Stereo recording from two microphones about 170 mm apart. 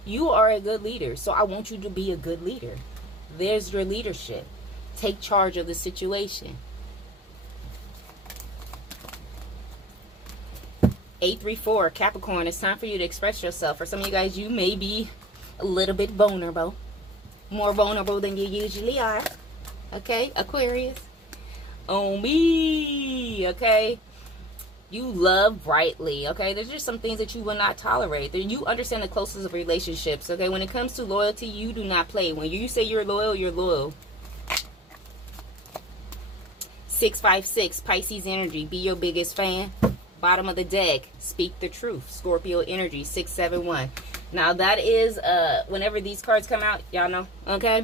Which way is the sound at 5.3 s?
30° left (ahead or behind).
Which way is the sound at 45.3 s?
55° left (ahead or behind).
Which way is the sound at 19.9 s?
25° left (ahead or behind).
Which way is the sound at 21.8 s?
35° left (ahead or behind).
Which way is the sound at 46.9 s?
50° left (ahead or behind).